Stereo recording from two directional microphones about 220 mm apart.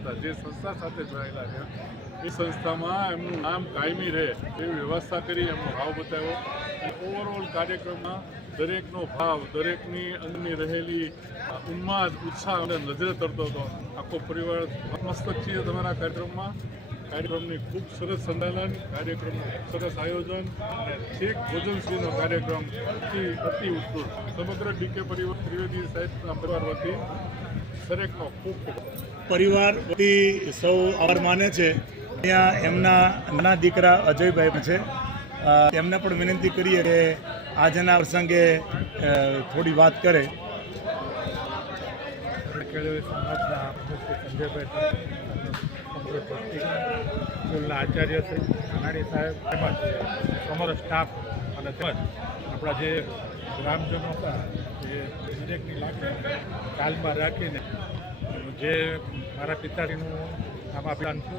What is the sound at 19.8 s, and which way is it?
Speech, 40° right (ahead or behind).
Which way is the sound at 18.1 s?
30° right (ahead or behind).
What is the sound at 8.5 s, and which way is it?
Speech, 30° right (ahead or behind).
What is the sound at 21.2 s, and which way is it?
Speech, 40° right (ahead or behind).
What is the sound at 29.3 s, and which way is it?
Speech, 45° right (ahead or behind).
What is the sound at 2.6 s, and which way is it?
Speech, 25° right (ahead or behind).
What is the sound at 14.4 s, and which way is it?
Speech, 20° right (ahead or behind).